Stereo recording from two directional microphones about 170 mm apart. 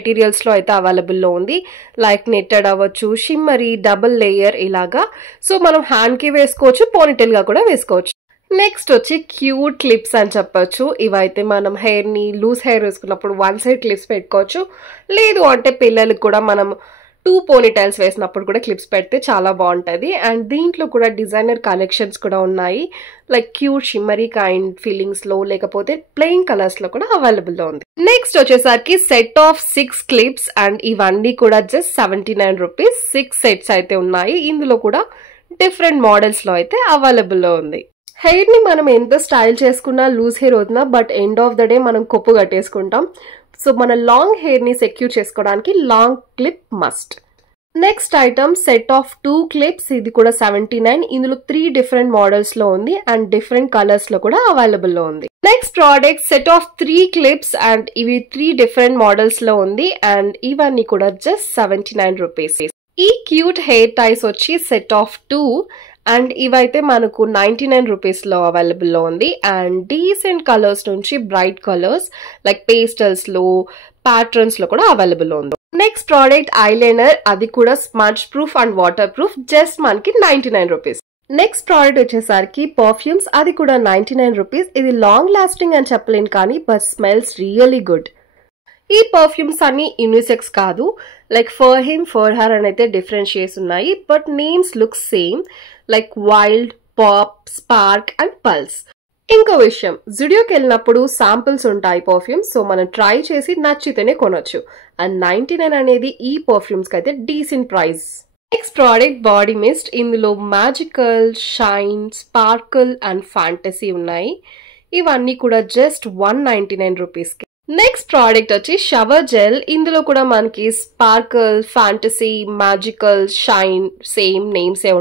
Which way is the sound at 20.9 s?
15° right (ahead or behind).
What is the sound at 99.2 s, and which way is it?
Speech, 40° right (ahead or behind).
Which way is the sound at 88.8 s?
20° right (ahead or behind).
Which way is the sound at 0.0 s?
15° right (ahead or behind).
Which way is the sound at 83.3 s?
35° right (ahead or behind).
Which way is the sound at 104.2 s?
35° right (ahead or behind).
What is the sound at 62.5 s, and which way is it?
Speech, 20° right (ahead or behind).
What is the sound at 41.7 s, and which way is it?
Speech, 30° right (ahead or behind).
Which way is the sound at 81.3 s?
40° right (ahead or behind).